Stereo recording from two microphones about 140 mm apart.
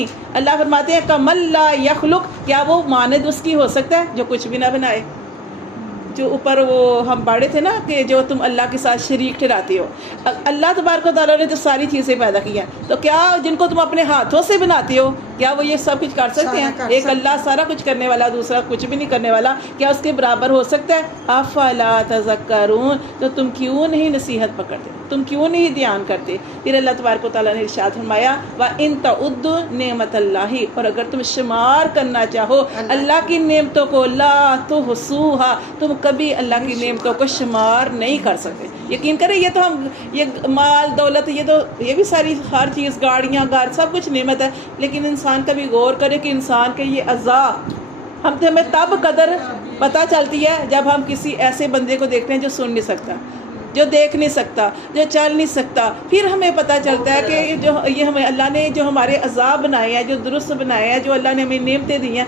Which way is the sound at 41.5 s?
60° right (ahead or behind).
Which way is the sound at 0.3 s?
50° right (ahead or behind).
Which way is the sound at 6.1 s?
60° right (ahead or behind).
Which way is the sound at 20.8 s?
45° right (ahead or behind).